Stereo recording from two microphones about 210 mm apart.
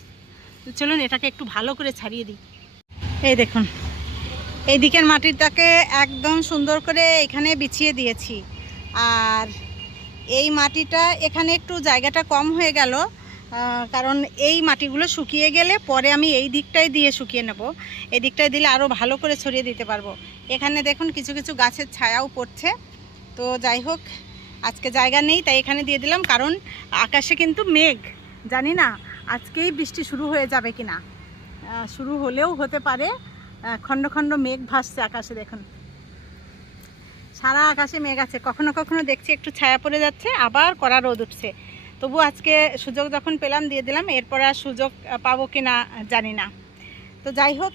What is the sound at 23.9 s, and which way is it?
A woman's voice, 15° left (ahead or behind).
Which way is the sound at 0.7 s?
10° left (ahead or behind).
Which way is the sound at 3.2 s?
10° left (ahead or behind).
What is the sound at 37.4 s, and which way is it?
A woman's voice, 15° left (ahead or behind).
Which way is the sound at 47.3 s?
20° left (ahead or behind).